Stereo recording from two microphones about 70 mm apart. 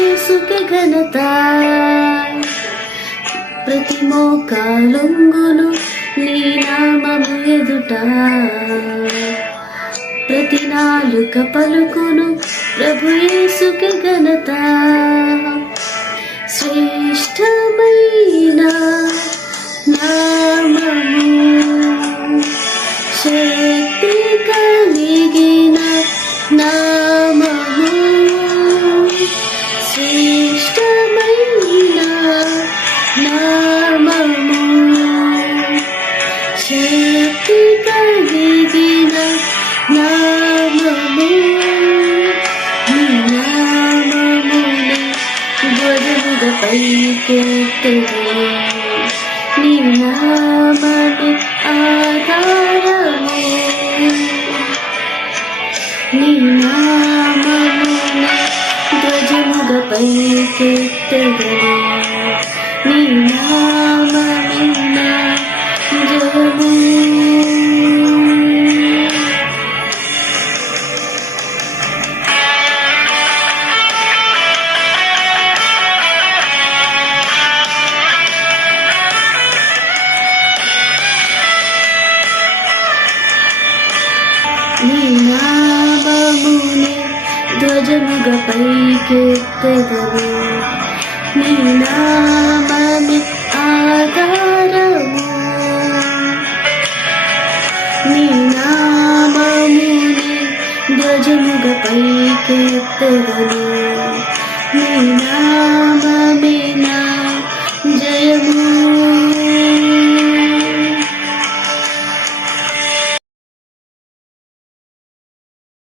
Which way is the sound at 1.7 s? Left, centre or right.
Centre.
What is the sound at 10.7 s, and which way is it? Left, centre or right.
Music, centre.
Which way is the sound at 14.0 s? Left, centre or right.
Centre.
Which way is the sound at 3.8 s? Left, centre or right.
Left.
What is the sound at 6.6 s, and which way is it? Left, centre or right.
Music, left.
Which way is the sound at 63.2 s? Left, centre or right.
Right.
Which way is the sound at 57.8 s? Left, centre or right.
Centre.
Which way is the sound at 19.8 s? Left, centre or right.
Left.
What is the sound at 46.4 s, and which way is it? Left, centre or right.
Music, left.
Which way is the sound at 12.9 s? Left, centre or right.
Left.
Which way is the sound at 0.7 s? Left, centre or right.
Centre.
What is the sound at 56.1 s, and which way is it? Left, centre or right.
Music, right.